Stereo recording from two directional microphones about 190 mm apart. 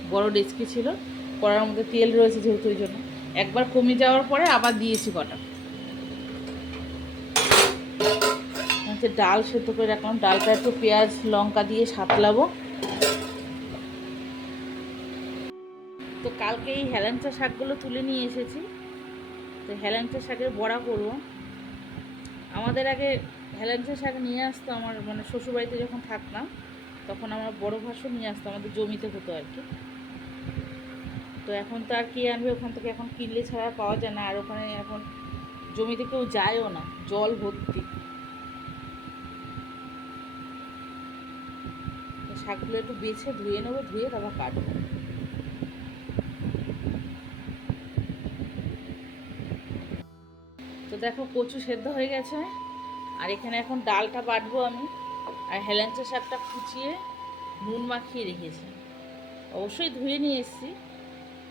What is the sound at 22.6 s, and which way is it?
A woman's voice, 10° left (ahead or behind).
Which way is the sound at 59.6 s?
10° right (ahead or behind).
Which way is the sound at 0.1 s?
5° right (ahead or behind).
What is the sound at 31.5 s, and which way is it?
Speech, 10° left (ahead or behind).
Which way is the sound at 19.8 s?
10° left (ahead or behind).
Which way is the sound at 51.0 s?
5° left (ahead or behind).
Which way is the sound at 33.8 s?
10° left (ahead or behind).